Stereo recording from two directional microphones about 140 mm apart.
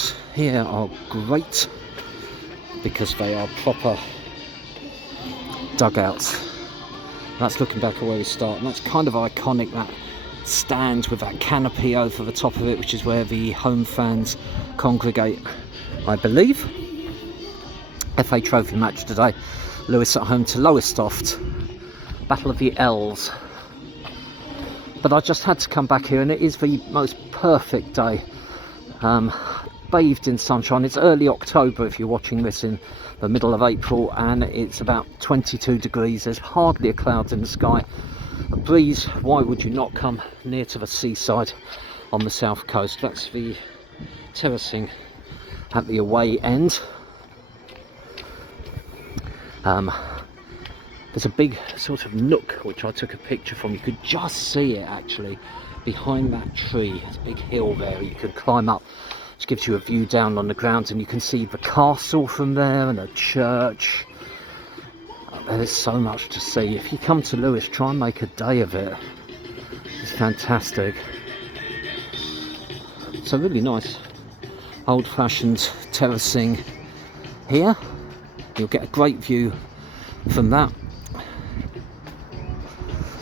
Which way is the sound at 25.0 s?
35° right (ahead or behind).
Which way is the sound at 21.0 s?
30° right (ahead or behind).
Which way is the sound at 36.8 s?
30° right (ahead or behind).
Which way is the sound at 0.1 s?
35° right (ahead or behind).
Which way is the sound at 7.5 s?
35° right (ahead or behind).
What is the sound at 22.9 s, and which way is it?
Speech, centre (ahead or behind).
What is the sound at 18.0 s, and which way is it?
Speech, 30° right (ahead or behind).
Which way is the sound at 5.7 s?
30° right (ahead or behind).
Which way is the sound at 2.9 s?
40° right (ahead or behind).